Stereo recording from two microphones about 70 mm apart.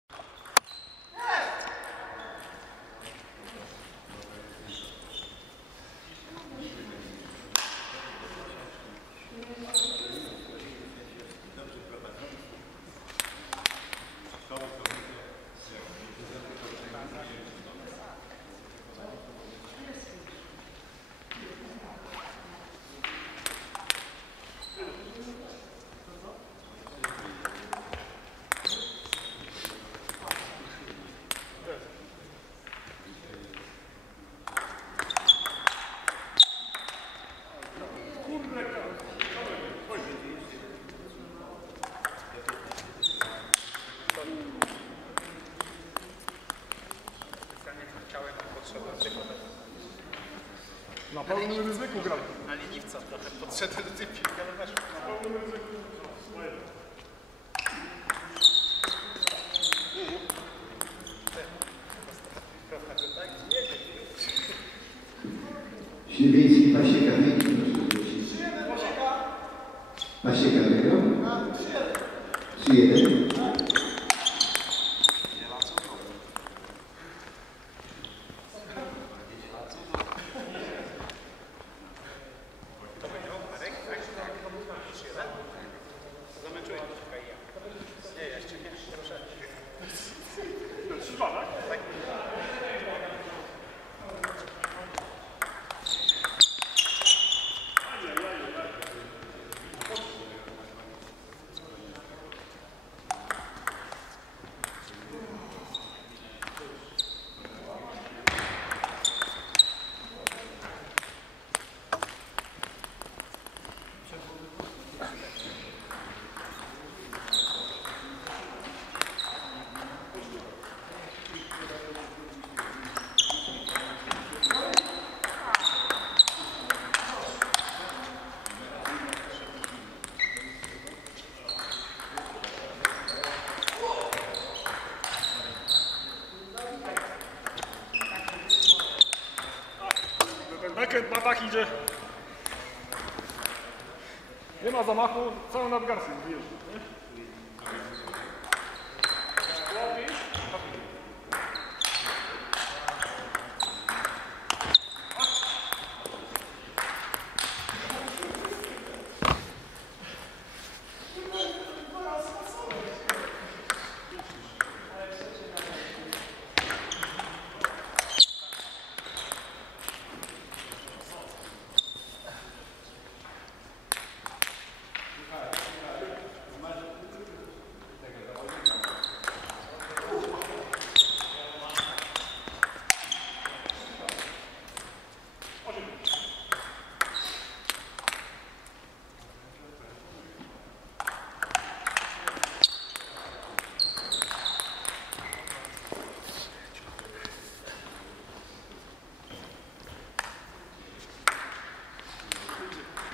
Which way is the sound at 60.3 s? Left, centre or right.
Right.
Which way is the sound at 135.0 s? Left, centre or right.
Centre.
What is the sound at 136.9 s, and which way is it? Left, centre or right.
Ping, centre.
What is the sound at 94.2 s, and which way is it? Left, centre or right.
Ping, centre.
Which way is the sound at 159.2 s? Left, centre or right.
Right.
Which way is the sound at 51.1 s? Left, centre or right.
Centre.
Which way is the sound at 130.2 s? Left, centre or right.
Left.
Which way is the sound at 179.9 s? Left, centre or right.
Centre.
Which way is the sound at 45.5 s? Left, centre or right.
Left.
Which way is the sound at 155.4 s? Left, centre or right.
Right.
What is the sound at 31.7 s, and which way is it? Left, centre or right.
Ping, centre.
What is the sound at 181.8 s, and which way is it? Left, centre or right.
Clink, centre.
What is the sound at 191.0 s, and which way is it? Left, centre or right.
Ping, centre.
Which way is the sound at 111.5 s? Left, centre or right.
Centre.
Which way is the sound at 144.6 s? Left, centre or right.
Left.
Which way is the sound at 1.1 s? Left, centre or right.
Right.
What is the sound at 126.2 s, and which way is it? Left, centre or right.
Ping, centre.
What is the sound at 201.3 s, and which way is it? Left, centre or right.
Ping, centre.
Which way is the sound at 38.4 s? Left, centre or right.
Centre.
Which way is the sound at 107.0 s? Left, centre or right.
Centre.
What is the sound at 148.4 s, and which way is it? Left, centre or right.
Ping, centre.